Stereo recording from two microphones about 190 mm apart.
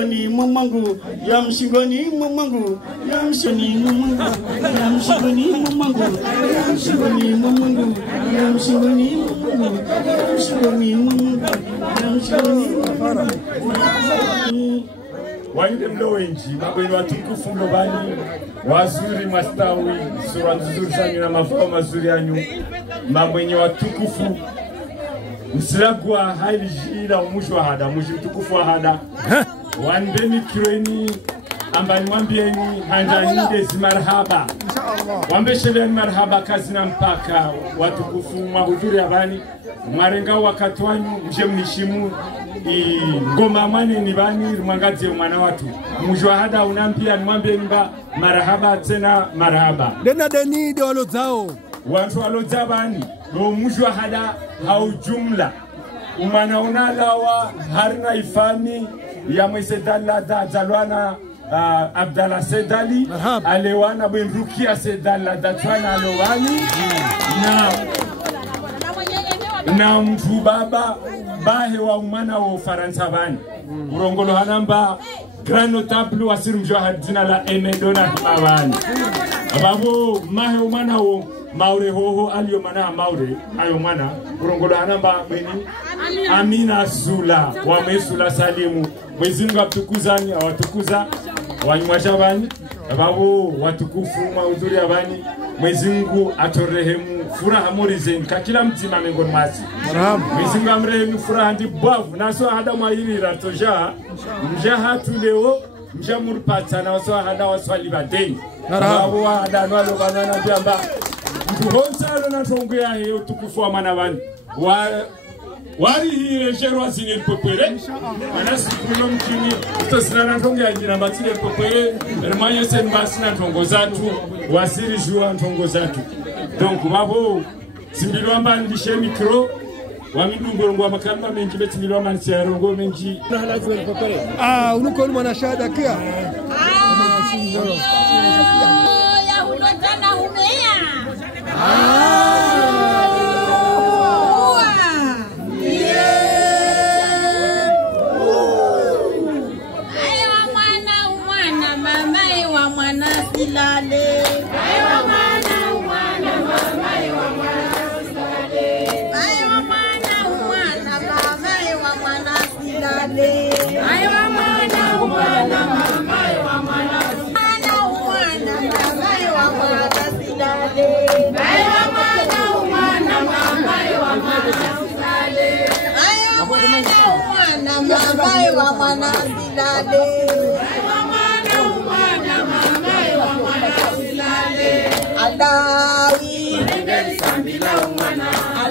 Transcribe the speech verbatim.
Ni mamangu yam shibani mamangu yam shani mamangu yam shibani mamangu yam shibani mamangu yam shibani mamangu yam shibani mamangu yam shibani waende mlowenji mabweni watukufu mlobani wazuri mastawi sura nzuri sana na mafao mazuri yanyu mabweni watukufu msilagwa haili jira mwisho wa hada mwisho tukufu wa hada wandeni kiweni ambani mwambieni handani marhaba wambeshele marhaba kazi na mpaka watukufu mahudhuri abani mwarenga wakati wanyu mje mnishimu ngoma mane ni bani mwangazie mwana watu mwisho hada unampia mwambieni mba marhaba tena marhaba dena deni de walozao watu walozabani do mwisho hada hau jumla umana unalawa harna ifani ya mwesedala da zalwana uh, Abdallah Sedali alewana benrukia Sedala da twana alowani na na mtu baba bahe wa umana wa Faransa bani urongolo hanamba grand notable wa sirumjo hadina la Emedona mabani ababu mahe umana wa maure hoho aliyo mana maure ayo mana urongolo hanamba beni Amina Zula wa Mesula Salimu Mwezingu watukuzani watukuza wanyumashabani ababu watukufu maudhuri abani Mwezingu atorehemu furaha morizeni kakila mtima mengoni masi Mwezingu amrehemu furaha ndi bavu naso hada mahiri ratoja mjaha tuleo mjamurupata na waso hada waswali badeni ababu hada nwalo banana biamba mtuhonsalo na tongu ya hiyo tukufu wa manabani wa wari hire jero azine popere anasikulo mkini tosina ntongo ya jina batile popere ermanye sen basina ntongo zatu wasiri jua ntongo zatu donc babo simbilwamba ndishe mikro wa midungo ngwa makamba menji betimilwamba nsiarongo menji ah unuko ni mwanashada kia ah ya hulotana humea ah Silale Aiwa mwana mwana mama aiwa mwana silale Aiwa mwana mwana mama aiwa mwana silale Aiwa mwana mwana mama aiwa mwana silale Aiwa mwana mwana mama aiwa mwana silale Aiwa mwana mwana mama aiwa mwana silale Adawi, Sambila umana.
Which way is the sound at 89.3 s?
45° left (ahead or behind).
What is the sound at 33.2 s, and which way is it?
Speech, 20° left (ahead or behind).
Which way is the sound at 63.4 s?
60° left (ahead or behind).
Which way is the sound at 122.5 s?
25° right (ahead or behind).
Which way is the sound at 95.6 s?
65° left (ahead or behind).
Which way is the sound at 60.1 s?
60° left (ahead or behind).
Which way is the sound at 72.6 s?
70° left (ahead or behind).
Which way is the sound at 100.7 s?
70° left (ahead or behind).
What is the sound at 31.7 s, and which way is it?
A man's voice, 70° left (ahead or behind).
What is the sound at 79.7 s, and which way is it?
A man's voice, 45° left (ahead or behind).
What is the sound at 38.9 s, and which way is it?
A man's voice, 70° left (ahead or behind).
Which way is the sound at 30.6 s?
55° left (ahead or behind).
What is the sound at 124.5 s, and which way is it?
A man's voice, 60° right (ahead or behind).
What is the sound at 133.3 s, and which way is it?
Speech, 30° right (ahead or behind).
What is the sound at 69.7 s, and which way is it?
Speech, 65° left (ahead or behind).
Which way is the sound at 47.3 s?
60° left (ahead or behind).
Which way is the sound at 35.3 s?
65° left (ahead or behind).